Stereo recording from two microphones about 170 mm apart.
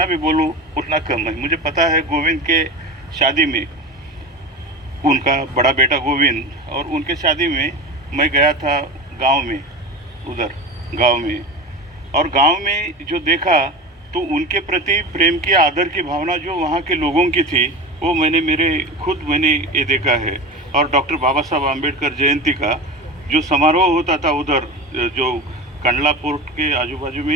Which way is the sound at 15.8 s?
45° right (ahead or behind).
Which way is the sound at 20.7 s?
45° right (ahead or behind).